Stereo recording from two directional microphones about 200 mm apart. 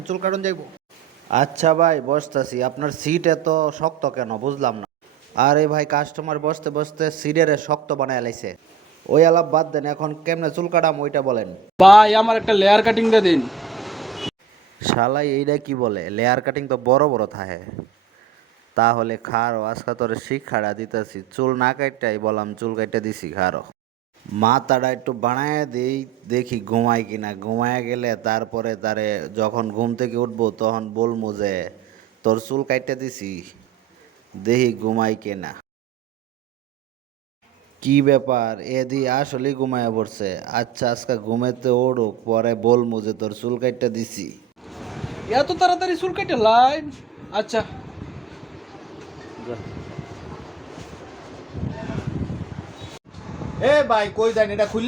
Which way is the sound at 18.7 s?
50° right (ahead or behind).